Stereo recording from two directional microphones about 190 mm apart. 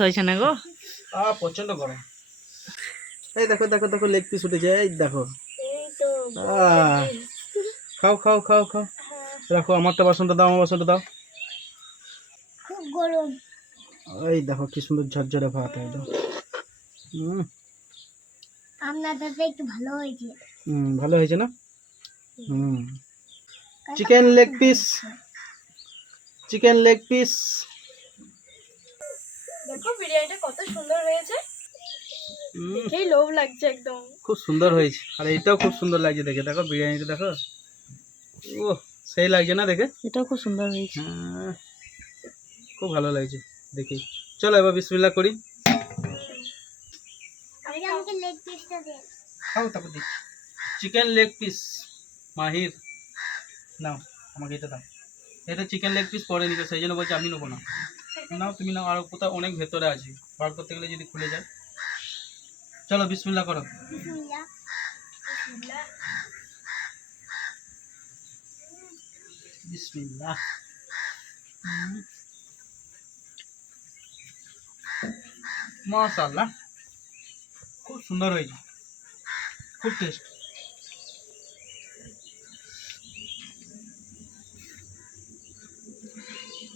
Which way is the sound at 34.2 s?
20° right (ahead or behind).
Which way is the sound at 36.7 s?
5° right (ahead or behind).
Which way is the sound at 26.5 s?
45° right (ahead or behind).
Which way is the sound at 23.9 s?
50° right (ahead or behind).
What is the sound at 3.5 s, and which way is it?
Speech, 30° right (ahead or behind).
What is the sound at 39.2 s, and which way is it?
Speech, 5° right (ahead or behind).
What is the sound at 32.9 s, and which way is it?
Speech, 30° left (ahead or behind).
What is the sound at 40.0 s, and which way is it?
Speech, 5° left (ahead or behind).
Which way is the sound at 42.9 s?
5° left (ahead or behind).